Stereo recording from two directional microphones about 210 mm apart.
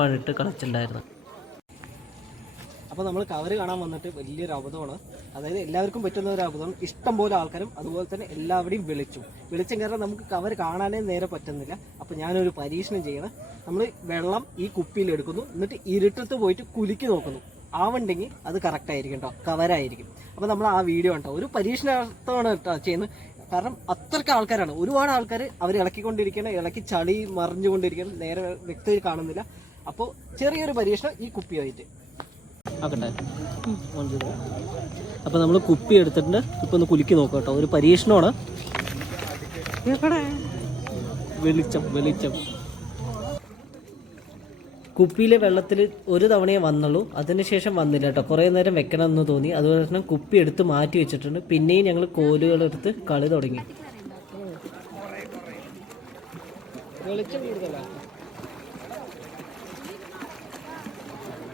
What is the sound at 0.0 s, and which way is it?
Speech, 30° left (ahead or behind).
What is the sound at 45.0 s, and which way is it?
Speech, 30° left (ahead or behind).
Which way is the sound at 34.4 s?
20° left (ahead or behind).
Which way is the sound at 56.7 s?
Centre (ahead or behind).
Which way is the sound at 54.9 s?
Centre (ahead or behind).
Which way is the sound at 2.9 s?
15° right (ahead or behind).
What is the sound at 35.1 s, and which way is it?
Speech, 5° left (ahead or behind).